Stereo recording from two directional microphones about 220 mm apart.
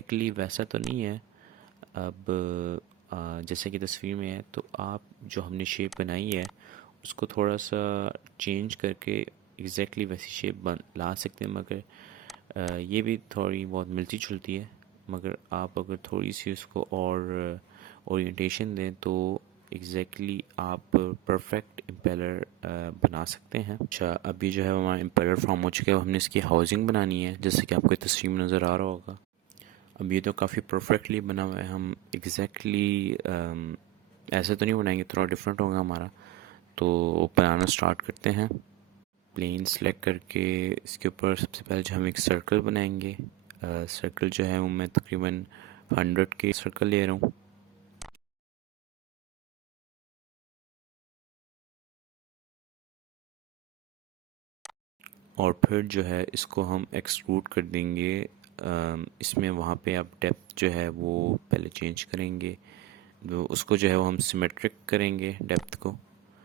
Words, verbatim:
वैसा तो नहीं है। अब जैसे कि तस्वीर में है, तो आप जो हमने शेप बनाई है उसको थोड़ा सा चेंज करके एग्जैक्टली वैसी शेप बन ला सकते हैं, मगर ये भी थोड़ी बहुत मिलती जुलती है। मगर आप अगर थोड़ी सी उसको और ओरिएंटेशन दें तो एग्जैक्टली आप परफेक्ट इम्पेलर बना सकते हैं। अच्छा, अभी जो है हमारा इम्पेलर फॉर्म हो चुका है, हमने इसकी हाउसिंग बनानी है, जैसे कि आपको तस्वीर में नज़र आ रहा होगा। अब ये तो काफ़ी परफेक्टली बना हुआ है। हम एग्जैक्टली ऐसे तो नहीं बनाएंगे, थोड़ा डिफरेंट होगा हमारा। तो बनाना स्टार्ट करते हैं। प्लेन सेलेक्ट करके इसके ऊपर सबसे पहले जो हम एक सर्कल बनाएंगे। सर्कल जो है वो मैं तकरीबन हंड्रेड के सर्कल ले रहा हूँ। और फिर जो है इसको हम एक्सट्रूड कर देंगे। इसमें वहाँ पे आप डेप्थ जो है वो पहले चेंज करेंगे, तो उसको जो है वो हम सिमेट्रिक करेंगे डेप्थ को।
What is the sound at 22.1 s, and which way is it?
Speech, 45° right (ahead or behind).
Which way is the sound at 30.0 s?
35° right (ahead or behind).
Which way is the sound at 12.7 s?
40° right (ahead or behind).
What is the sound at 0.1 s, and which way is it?
Speech, 40° right (ahead or behind).